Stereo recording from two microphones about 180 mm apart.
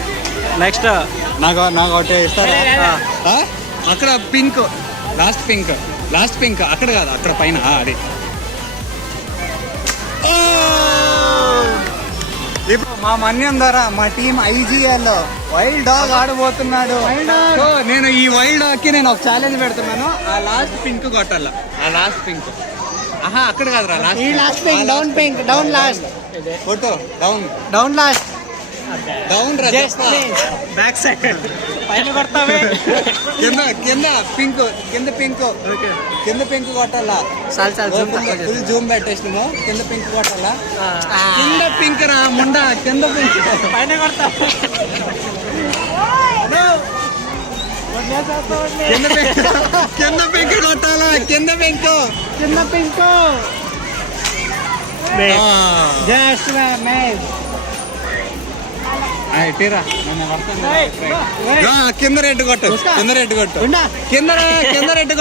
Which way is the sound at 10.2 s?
45° left (ahead or behind).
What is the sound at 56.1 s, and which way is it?
Speech, 50° right (ahead or behind).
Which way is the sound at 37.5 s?
10° right (ahead or behind).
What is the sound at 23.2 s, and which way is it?
Speech, 30° left (ahead or behind).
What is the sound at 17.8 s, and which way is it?
A man's voice, 60° left (ahead or behind).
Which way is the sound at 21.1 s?
80° left.